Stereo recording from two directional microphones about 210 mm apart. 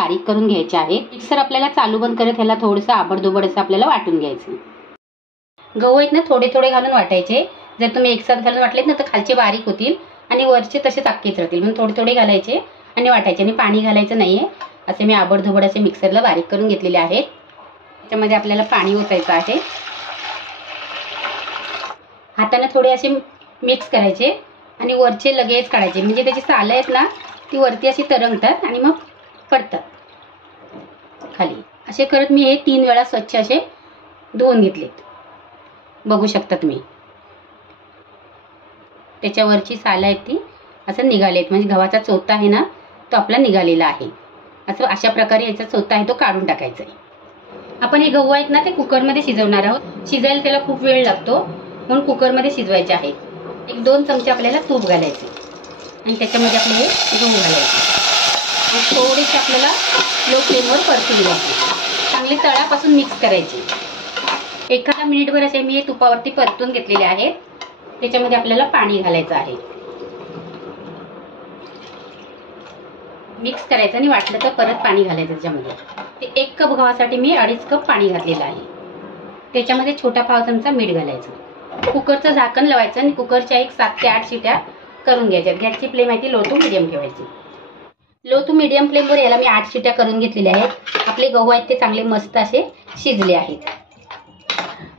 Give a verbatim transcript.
बारीक करून घ्यायचे आहे। मिक्सर आपल्याला चालू बंद करत ह्याला थोडंसं आबडधोबड असं आपल्याला वाटून घ्यायचं। गहू आहेत ना थोडे थोडे घालून वाटायचे। जर तुम्ही एकसाथ घालून वाटलेत ना तर खालचे बारीक होतील आणि वरचे तसेच अक्केच राहतील, म्हणून थोडे थोडे घालायचे आणि वाटायचे आणि पाणी घालायचं नाहीये। असे मी आबडधोबड असे मिक्सरला बारीक करून घेतलेले आहेत। त्यामध्ये आपल्याला पाणी ओतायचं आहे। हाताने थोडे असे मिक्स करायचे आणि वरचे लगेच काढायचे, म्हणजे त्याची सालं आहेत ना ती वरती अशी तरंगतात आणि मग पडतात खाली। असे करत मी हे तीन वेळा स्वच्छ असे धुवून घेतलेत, बघू शकता तुम्ही। त्याच्यावरची सालं आहेत ती असं निघालेत, म्हणजे गव्हाचा चोथा आहे ना तो आपला निघालेला आहे। असं अशा प्रकारे याचा चोथा आहे तो काढून टाकायचा आहे। आपण हे गहू आहेत ना ते कुकरमध्ये शिजवणार आहोत। शिजायला त्याला खूप वेळ लागतो म्हणून कुकरमध्ये शिजवायचे आहेत। एक दोन चमचे आपल्याला तूप घालायचे आणि त्याच्यामध्ये आपले हे गहू घालायचे आणि थोडेसे आपल्याला लो फ्लेमवर परतून घ्यायचे। चांगले तळापासून मिक्स करायचे। एखादा मिनिटभर असे मी हे तुपावरती परतून घेतलेले आहेत। त्याच्यामध्ये आपल्याला पाणी घालायचं आहे, मिक्स करायचं आणि वाटलं तर परत पाणी घालायचं त्याच्यामध्ये। ते एक कप गव्हासाठी मी अडीच कप पाणी घातलेलं आहे। त्याच्यामध्ये छोटा पाव चमचा मीठ घालायचं। कुकरचं झाकण लावायचं आणि कुकरच्या एक सात ते आठ शिट्या करून घ्यायच्या। गॅसची फ्लेम आहे ती लो टू मिडियम ठेवायची। लो टू मिडियम फ्लेमवर याला मी आठ शिट्या करून घेतलेल्या आहेत। आपले गहू आहेत ते चांगले मस्त असे शिजले आहेत।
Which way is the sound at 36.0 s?
50° right (ahead or behind).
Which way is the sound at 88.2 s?
55° right (ahead or behind).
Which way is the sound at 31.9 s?
55° right (ahead or behind).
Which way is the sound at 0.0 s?
5° left (ahead or behind).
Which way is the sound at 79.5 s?
45° right (ahead or behind).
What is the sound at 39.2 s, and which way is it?
A woman's voice, 50° right (ahead or behind).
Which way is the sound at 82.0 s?
60° right (ahead or behind).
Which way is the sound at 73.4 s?
55° right (ahead or behind).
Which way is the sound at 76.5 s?
55° right (ahead or behind).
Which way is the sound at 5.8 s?
55° right (ahead or behind).